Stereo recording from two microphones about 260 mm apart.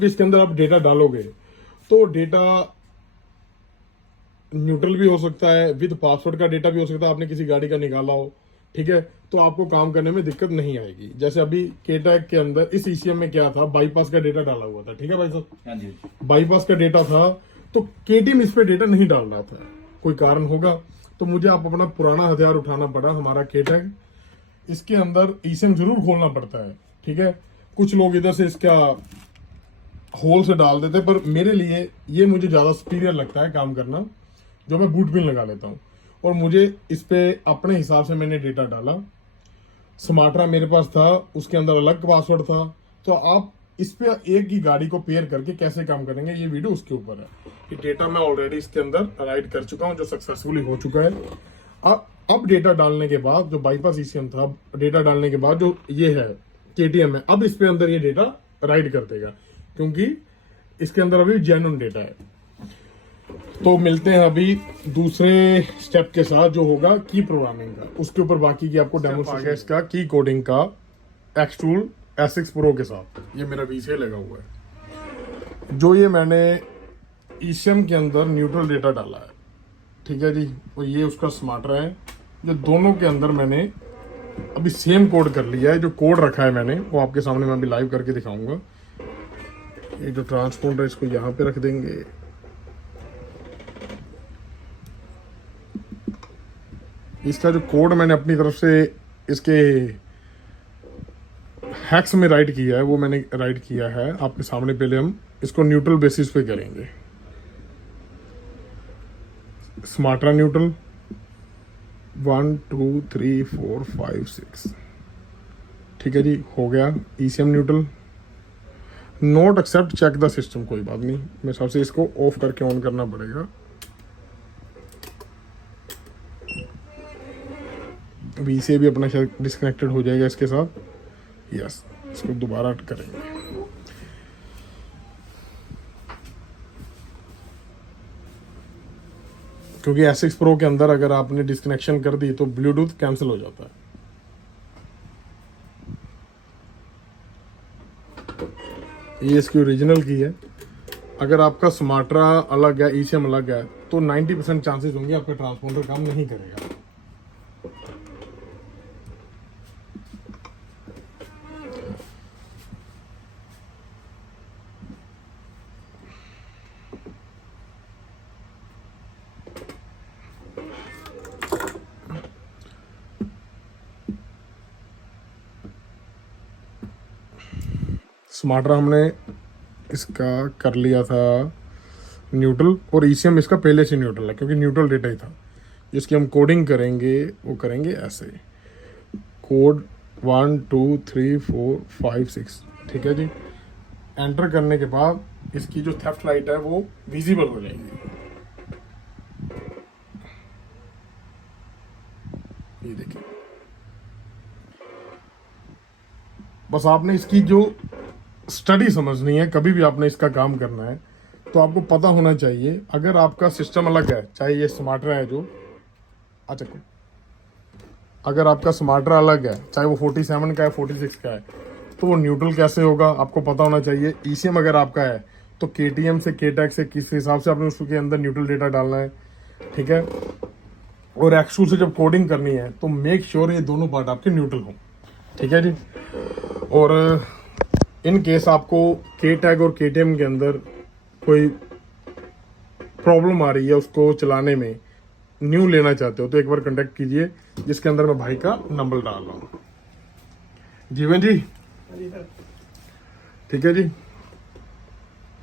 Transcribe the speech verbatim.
इसके अंदर आप डेटा डालोगे तो डेटा न्यूट्रल भी हो सकता है, विद पासवर्ड का डेटा भी हो सकता है, आपने किसी गाड़ी का निकाला हो, ठीक है, तो आपको काम करने में दिक्कत नहीं आएगी। जैसे अभी के टैग के अंदर इस ईसीएम में क्या था, बाईपास का डेटा डाला हुआ था, ठीक है भाई साहब, बाईपास का डेटा था, तो केटीएम इस पे डेटा नहीं डाल रहा था, कोई कारण होगा, तो मुझे आप अपना पुराना हथियार उठाना पड़ा, हमारा के टैग, इसके अंदर ईसीएम जरूर खोलना पड़ता है, ठीक है। कुछ लोग इधर से इसका होल से डाल देते, पर मेरे लिए ये मुझे ज्यादा सुपीरियर लगता है काम करना, जो मैं बूट पिन लगा लेता हूँ, और मुझे इस पे अपने हिसाब से मैंने डेटा डाला। स्मार्टरा मेरे पास था, उसके अंदर अलग पासवर्ड था, तो आप इस पे एक ही गाड़ी को पेयर करके कैसे काम करेंगे, ये वीडियो उसके ऊपर है। ये डेटा मैं ऑलरेडी इसके अंदर राइट कर चुका हूँ, जो सक्सेसफुली हो चुका है। अब अब डेटा डालने के बाद जो बाईपास ईसीएम था, डेटा डालने के बाद जो ये है केटीएम है, अब इस पे अंदर ये डेटा राइट कर देगा, क्योंकि इसके अंदर अभी जेन्युइन डेटा है। तो मिलते हैं अभी दूसरे स्टेप के साथ, जो होगा की प्रोग्रामिंग का, उसके ऊपर बाकी की आपको डेमोन्स्ट्रेशन इसका की कोडिंग का एक्सटूल एस सिक्स प्रो के साथ। ये मेरा वीसीए लगा हुआ है, जो ये मैंने ईसीएम के अंदर न्यूट्रल डेटा डाला है, ठीक है जी, और ये उसका स्मार्टरा है, जो दोनों के अंदर मैंने अभी सेम कोड कर लिया है। जो कोड रखा है मैंने वो आपके सामने मैं अभी लाइव करके दिखाऊंगा। ये जो ट्रांसपोंडर है इसको यहाँ पे रख देंगे, इसका जो कोड मैंने अपनी तरफ से इसके हैक्स में राइट किया है वो मैंने राइट किया है आपके सामने। पहले हम इसको न्यूट्रल बेसिस पे करेंगे, स्मार्टरा neutral one two three four five six, ठीक है जी, हो गया। ECM neutral, not accept check the system, कोई बात नहीं, मेरे हिसाब से इसको ऑफ करके ऑन करना पड़ेगा। अभी इसे भी अपना शायद डिस्कनेक्टेड हो जाएगा इसके साथ, यस, इसको दोबारा करेंगे। क्योंकि एस सिक्स प्रो के अंदर अगर आपने डिस्कनेक्शन कर दी तो ब्लूटूथ कैंसिल हो जाता है। ये इसकी ओरिजिनल की है। अगर आपका स्मार्टरा अलग है, ईसीएम अलग है, तो नब्बे परसेंट चांसेस होंगे आपका ट्रांसपोंडर काम नहीं करेगा। स्मार्टरा हमने इसका कर लिया था न्यूट्रल, और ईसीएम इसका पहले से न्यूट्रल है क्योंकि न्यूट्रल डेटा ही था। जिसकी हम कोडिंग करेंगे वो करेंगे ऐसे, code one two three four five six, ठीक है जी। एंटर करने के बाद इसकी जो थेफ्ट लाइट है वो विजिबल हो जाएगी, ये देखिए। बस आपने इसकी जो स्टडी समझनी है, कभी भी आपने इसका काम करना है तो आपको पता होना चाहिए। अगर आपका सिस्टम अलग है, चाहे ये स्मार्टरा है जो, अच्छा, अगर आपका स्मार्टरा अलग है, चाहे वो फोर्टी सेवन का है, फोर्टी सिक्स का है, तो वो न्यूट्रल कैसे होगा आपको पता होना चाहिए। ईसीएम अगर आपका है तो केटीएम से, के टैग से किस हिसाब से आपने उसके अंदर न्यूट्रल डेटा डालना है, ठीक है। और एक्चुअल से जब कोडिंग करनी है तो मेक श्योर ये दोनों पार्ट आपके न्यूट्रल हों, ठीक है जी। और इन केस आपको के टैग और केटीएम के अंदर कोई प्रॉब्लम आ रही है, उसको चलाने में न्यू लेना चाहते हो, तो एक बार कांटेक्ट कीजिए, जिसके अंदर मैं भाई का नंबर डाल रहा हूँ। जीवन जी, ठीक है जी।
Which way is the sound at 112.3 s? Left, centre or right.
Centre.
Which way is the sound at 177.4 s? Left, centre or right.
Centre.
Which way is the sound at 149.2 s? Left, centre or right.
Centre.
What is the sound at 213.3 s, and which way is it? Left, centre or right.
Speech, centre.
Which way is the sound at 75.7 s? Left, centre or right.
Centre.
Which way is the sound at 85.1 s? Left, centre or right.
Centre.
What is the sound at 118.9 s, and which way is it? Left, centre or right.
Speech, centre.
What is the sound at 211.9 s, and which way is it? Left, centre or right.
Speech, centre.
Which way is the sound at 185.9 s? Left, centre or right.
Centre.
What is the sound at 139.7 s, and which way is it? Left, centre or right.
Speech, centre.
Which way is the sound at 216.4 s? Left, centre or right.
Centre.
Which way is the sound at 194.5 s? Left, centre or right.
Centre.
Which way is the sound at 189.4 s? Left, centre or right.
Centre.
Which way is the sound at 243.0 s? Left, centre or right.
Centre.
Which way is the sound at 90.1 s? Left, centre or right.
Centre.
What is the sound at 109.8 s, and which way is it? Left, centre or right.
Speech, centre.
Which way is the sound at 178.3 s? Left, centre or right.
Centre.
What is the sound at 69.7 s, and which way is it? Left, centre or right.
Speech, centre.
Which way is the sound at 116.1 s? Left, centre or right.
Centre.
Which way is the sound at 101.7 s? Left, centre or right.
Centre.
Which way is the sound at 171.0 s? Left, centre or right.
Centre.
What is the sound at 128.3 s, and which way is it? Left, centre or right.
Speech, centre.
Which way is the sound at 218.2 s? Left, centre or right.
Centre.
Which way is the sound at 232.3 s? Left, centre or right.
Centre.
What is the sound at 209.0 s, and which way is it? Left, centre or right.
A man's voice, centre.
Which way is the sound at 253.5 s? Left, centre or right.
Centre.